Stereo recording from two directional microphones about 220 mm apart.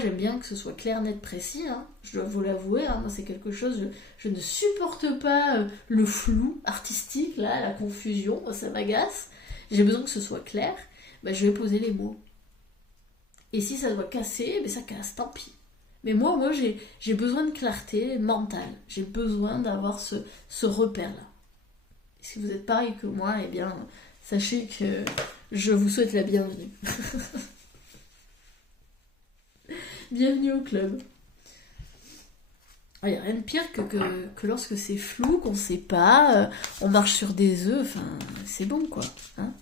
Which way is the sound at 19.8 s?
50° left (ahead or behind).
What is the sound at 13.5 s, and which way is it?
Speech, 50° left (ahead or behind).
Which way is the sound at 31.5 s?
50° left (ahead or behind).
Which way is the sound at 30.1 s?
50° left (ahead or behind).